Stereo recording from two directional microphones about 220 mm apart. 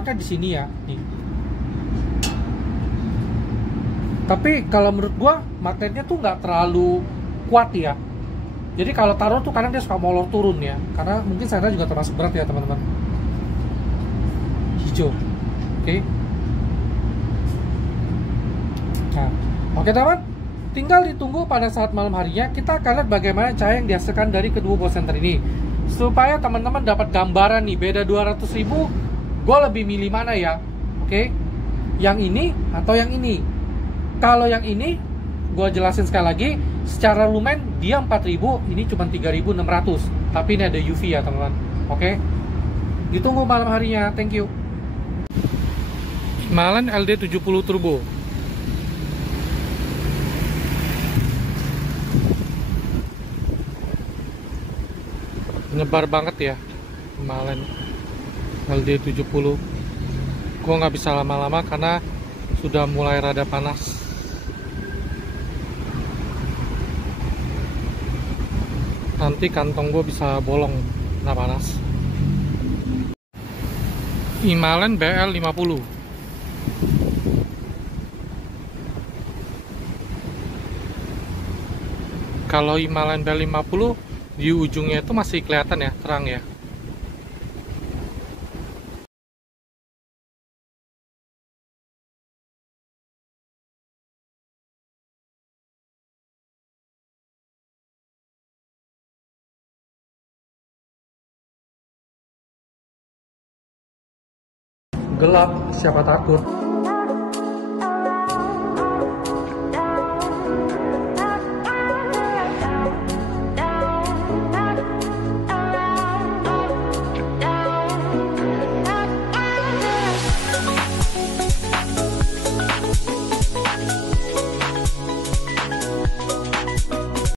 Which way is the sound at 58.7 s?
5° right (ahead or behind).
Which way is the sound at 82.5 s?
Centre (ahead or behind).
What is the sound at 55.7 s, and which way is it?
Speech, 5° right (ahead or behind).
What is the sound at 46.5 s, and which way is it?
Speech, 5° right (ahead or behind).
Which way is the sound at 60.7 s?
5° right (ahead or behind).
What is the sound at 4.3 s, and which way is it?
Speech, 15° left (ahead or behind).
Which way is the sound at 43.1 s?
15° left (ahead or behind).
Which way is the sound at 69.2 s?
5° right (ahead or behind).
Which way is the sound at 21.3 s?
20° left (ahead or behind).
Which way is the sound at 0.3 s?
20° left (ahead or behind).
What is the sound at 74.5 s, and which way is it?
Speech, 5° right (ahead or behind).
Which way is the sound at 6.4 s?
Centre (ahead or behind).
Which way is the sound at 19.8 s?
20° left (ahead or behind).